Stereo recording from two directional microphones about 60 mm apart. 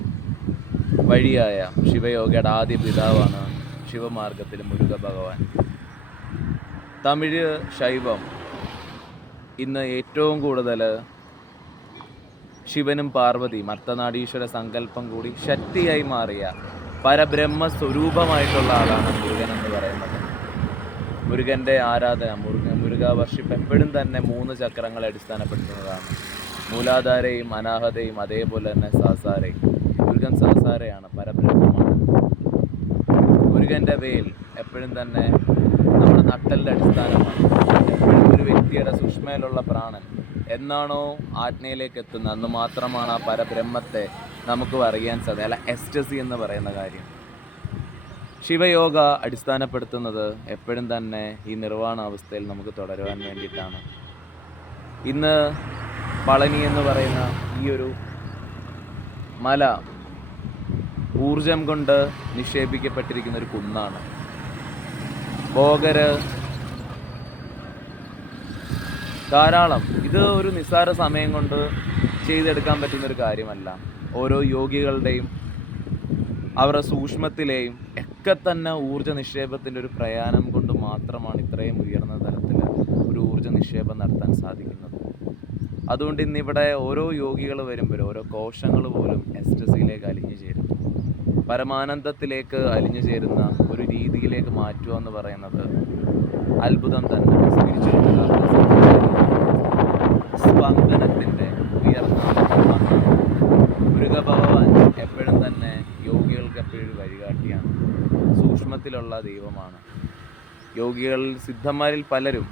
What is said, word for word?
വഴിയായ ശിവയോഗയുടെ ആദ്യ പിതാവാണ് ശിവമാർഗത്തിലെ മുരുക ഭഗവാൻ. തമിഴ് ശൈവം ഇന്ന് ഏറ്റവും കൂടുതൽ ശിവനും പാർവതിയും അർദ്ധനാരീശ്വര സങ്കല്പം കൂടി ശക്തിയായി മാറിയ പരബ്രഹ്മ സ്വരൂപമായിട്ടുള്ള ആളാണ് മുരുകൻ എന്ന് പറയുന്നത്. മുരുകൻ്റെ ആരാധന, മുരുക മുരുക വർഷിപ്പ് എപ്പോഴും തന്നെ മൂന്ന് ചക്രങ്ങളെ അടിസ്ഥാനപ്പെടുത്തുന്നതാണ്. മൂലാധാരയും അനാഹതയും അതേപോലെ തന്നെ സാസാരയും. മുരുകൻ സാസാരയാണ്, പരബ്രഹ്മമാണ്. മുരുകൻ്റെ വേൽ എപ്പോഴും തന്നെ നമ്മുടെ നട്ടലിൻ്റെ അടിസ്ഥാനമാണ്. എപ്പോഴും ഒരു വ്യക്തിയുടെ സുഷ്മയിലുള്ള പ്രാണൻ എന്നാണോ ആജ്ഞയിലേക്ക് എത്തുന്നത് അന്ന് മാത്രമാണ് ആ പരബ്രഹ്മത്തെ നമുക്ക് അറിയാൻ സാധിക്കുക. അല്ല, എസ്റ്റസി എന്ന് പറയുന്ന കാര്യം. ശിവയോഗ അടിസ്ഥാനപ്പെടുത്തുന്നത് എപ്പോഴും തന്നെ ഈ നിർവ്വാണ അവസ്ഥയിൽ നമുക്ക് തുടരുവാൻ വേണ്ടിയിട്ടാണ്. ഇന്ന് പളനി എന്ന് പറയുന്ന ഈ ഒരു മല ഊർജം കൊണ്ട് നിക്ഷേപിക്കപ്പെട്ടിരിക്കുന്ന ഒരു കുന്നാണ്. ഭോഗര് ധാരാളം. ഇത് ഒരു നിസ്സാര സമയം കൊണ്ട് ചെയ്തെടുക്കാൻ പറ്റുന്നൊരു കാര്യമല്ല. ഓരോ യോഗികളുടെയും അവരുടെ സൂക്ഷ്മത്തിലെയും ഒക്കെ തന്നെ ഊർജ്ജ നിക്ഷേപത്തിൻ്റെ ഒരു പ്രയാണം കൊണ്ട് മാത്രമാണ് ഇത്രയും ഉയർന്ന തലത്തിൽ ഒരു ഊർജ്ജ നിക്ഷേപം നടത്താൻ സാധിക്കുന്നത്. അതുകൊണ്ട് ഇന്നിവിടെ ഓരോ യോഗികൾ വരുമ്പോഴും ഓരോ കോശങ്ങൾ പോലും എസ്റ്റസിയിലേക്ക് അലിഞ്ഞു ചേരും. പരമാനന്ദത്തിലേക്ക് അലിഞ്ഞു ചേരുന്ന ഒരു രീതിയിലേക്ക് മാറ്റുക എന്ന് പറയുന്നത് അത്ഭുതം തന്നെ. സ്പന്ദനത്തിൻ്റെ ഉയർന്ന മുരുക ഭഗവാൻ എപ്പോഴും തന്നെ യോഗികൾക്ക് എപ്പോഴും വഴികാട്ടിയാണ്. സൂക്ഷ്മത്തിലുള്ള ദൈവമാണ്. യോഗികളിൽ സിദ്ധന്മാരിൽ പലരും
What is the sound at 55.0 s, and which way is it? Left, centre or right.
Speech, left.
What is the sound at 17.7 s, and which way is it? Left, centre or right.
Speech, left.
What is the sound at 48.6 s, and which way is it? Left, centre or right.
Speech, left.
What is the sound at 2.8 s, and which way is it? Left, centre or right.
Speech, centre.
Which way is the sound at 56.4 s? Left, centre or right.
Right.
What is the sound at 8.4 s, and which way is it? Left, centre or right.
Vehicle, right.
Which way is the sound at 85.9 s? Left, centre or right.
Left.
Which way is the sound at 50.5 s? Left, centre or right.
Left.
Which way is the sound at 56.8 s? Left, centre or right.
Right.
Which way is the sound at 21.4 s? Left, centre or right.
Left.